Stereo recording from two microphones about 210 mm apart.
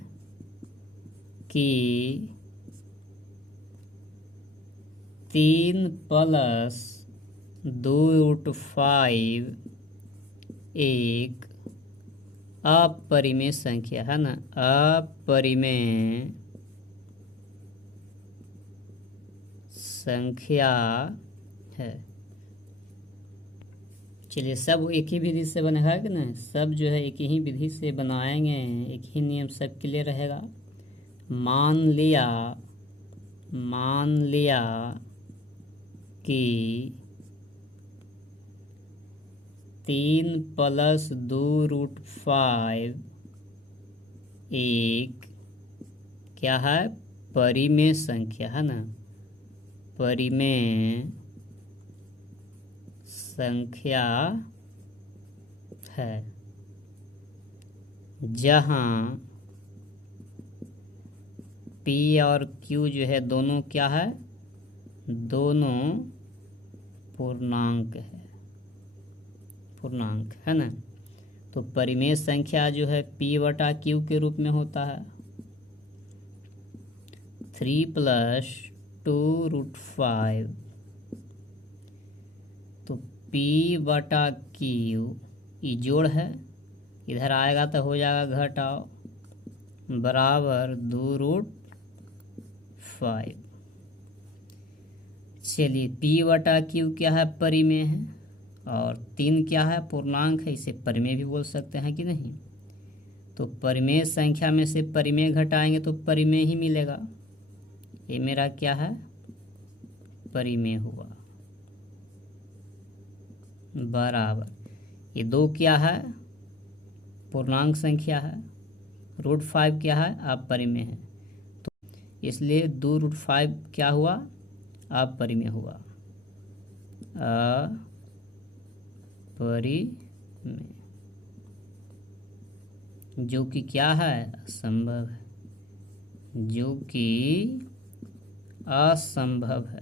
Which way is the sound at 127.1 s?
40° left (ahead or behind).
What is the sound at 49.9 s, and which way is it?
Speech, 35° left (ahead or behind).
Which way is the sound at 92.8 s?
40° left (ahead or behind).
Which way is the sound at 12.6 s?
40° left (ahead or behind).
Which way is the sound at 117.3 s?
40° left (ahead or behind).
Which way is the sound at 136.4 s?
40° left (ahead or behind).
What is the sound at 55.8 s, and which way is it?
Speech, 35° left (ahead or behind).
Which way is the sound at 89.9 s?
40° left (ahead or behind).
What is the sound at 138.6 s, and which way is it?
Speech, 45° left (ahead or behind).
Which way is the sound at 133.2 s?
40° left (ahead or behind).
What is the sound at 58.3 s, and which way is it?
Speech, 40° left (ahead or behind).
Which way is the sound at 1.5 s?
35° left (ahead or behind).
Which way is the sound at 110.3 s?
40° left (ahead or behind).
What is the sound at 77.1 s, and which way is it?
Speech, 35° left (ahead or behind).